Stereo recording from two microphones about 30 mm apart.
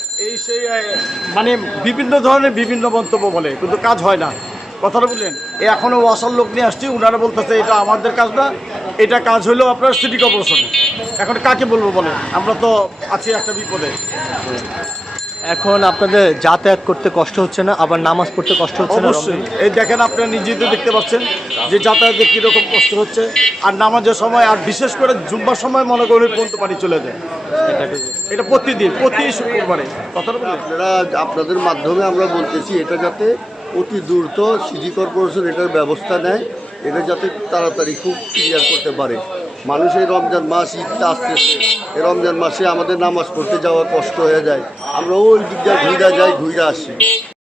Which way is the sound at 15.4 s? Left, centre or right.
Centre.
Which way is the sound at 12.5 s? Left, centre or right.
Centre.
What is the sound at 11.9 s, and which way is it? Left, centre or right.
Speech, centre.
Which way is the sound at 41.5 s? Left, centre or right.
Centre.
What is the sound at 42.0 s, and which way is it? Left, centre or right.
Speech, centre.